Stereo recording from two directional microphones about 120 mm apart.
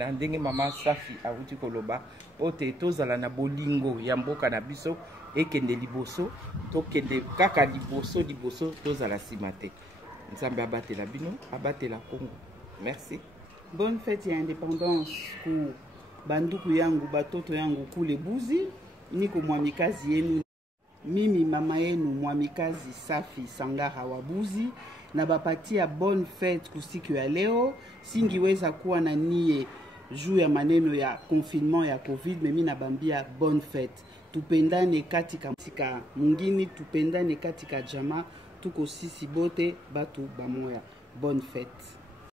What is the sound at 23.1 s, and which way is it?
Speech, 35° right (ahead or behind).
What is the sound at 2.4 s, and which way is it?
Speech, 35° right (ahead or behind).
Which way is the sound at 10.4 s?
30° right (ahead or behind).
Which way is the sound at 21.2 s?
40° right (ahead or behind).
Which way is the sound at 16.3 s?
30° right (ahead or behind).